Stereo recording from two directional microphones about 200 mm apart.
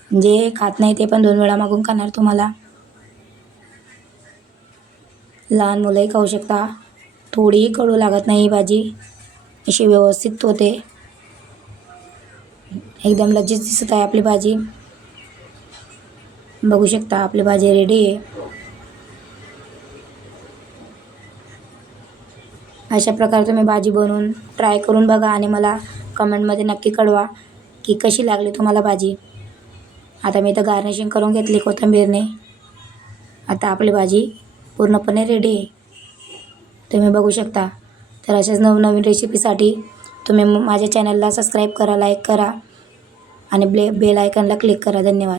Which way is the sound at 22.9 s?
20° right (ahead or behind).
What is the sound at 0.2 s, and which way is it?
Speech, 30° right (ahead or behind).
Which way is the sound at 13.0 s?
30° right (ahead or behind).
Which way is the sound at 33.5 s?
25° right (ahead or behind).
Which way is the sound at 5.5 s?
30° right (ahead or behind).